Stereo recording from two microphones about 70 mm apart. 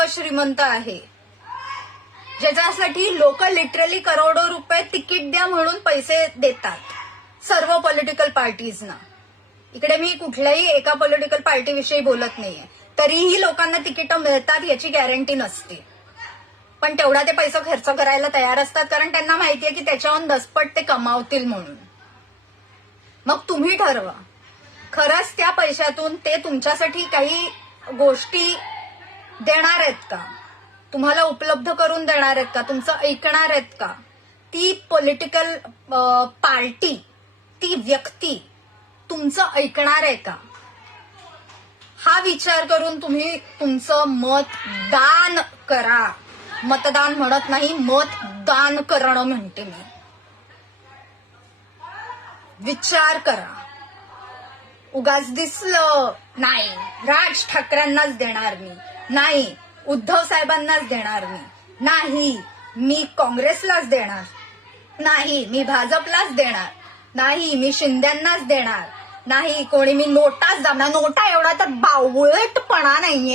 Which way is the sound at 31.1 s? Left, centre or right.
Right.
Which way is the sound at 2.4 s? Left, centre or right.
Right.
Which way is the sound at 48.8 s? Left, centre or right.
Right.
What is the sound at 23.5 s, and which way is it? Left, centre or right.
A woman's voice, right.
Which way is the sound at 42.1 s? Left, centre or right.
Right.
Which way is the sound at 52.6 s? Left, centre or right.
Right.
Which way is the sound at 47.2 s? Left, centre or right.
Right.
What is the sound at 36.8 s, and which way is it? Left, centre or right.
A woman's voice, right.